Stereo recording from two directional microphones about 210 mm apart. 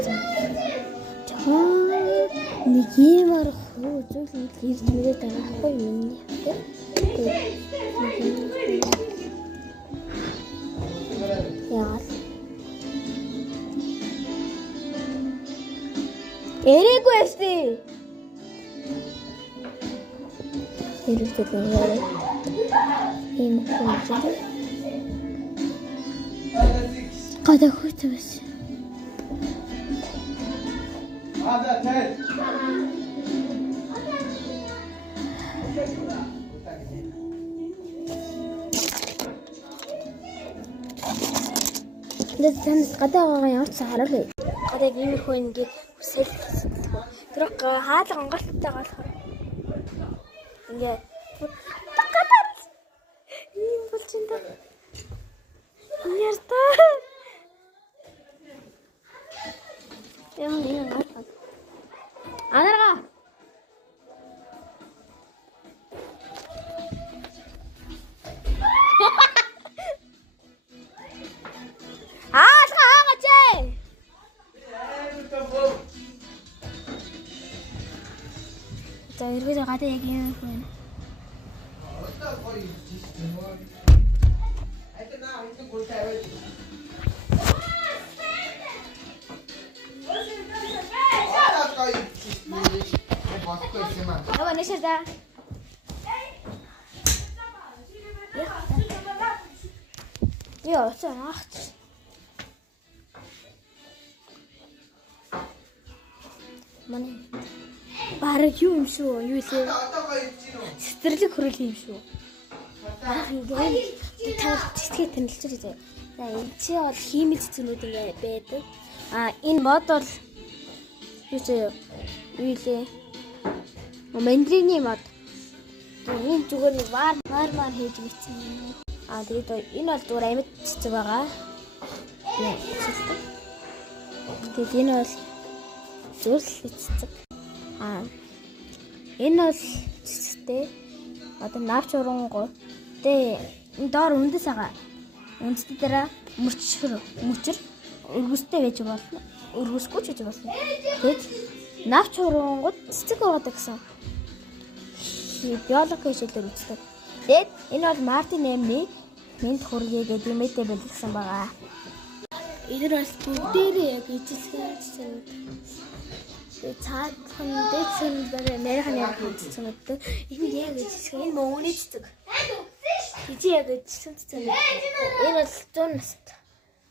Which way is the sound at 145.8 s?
10° left (ahead or behind).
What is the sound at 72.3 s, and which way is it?
Music, 10° left (ahead or behind).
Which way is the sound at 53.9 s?
20° left (ahead or behind).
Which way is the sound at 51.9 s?
10° left (ahead or behind).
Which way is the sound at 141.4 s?
10° left (ahead or behind).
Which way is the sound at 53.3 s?
5° left (ahead or behind).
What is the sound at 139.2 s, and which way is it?
Speech, 5° left (ahead or behind).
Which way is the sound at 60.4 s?
5° left (ahead or behind).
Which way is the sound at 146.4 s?
5° right (ahead or behind).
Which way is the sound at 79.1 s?
20° left (ahead or behind).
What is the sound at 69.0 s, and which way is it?
Giggle, 30° left (ahead or behind).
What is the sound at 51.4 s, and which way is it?
A child's voice, 20° left (ahead or behind).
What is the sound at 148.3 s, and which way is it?
Speech, 10° left (ahead or behind).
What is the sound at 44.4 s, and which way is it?
A child's voice, 15° left (ahead or behind).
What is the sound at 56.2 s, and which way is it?
Speech, 5° left (ahead or behind).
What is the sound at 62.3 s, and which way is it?
Speech, 35° left (ahead or behind).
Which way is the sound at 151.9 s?
5° left (ahead or behind).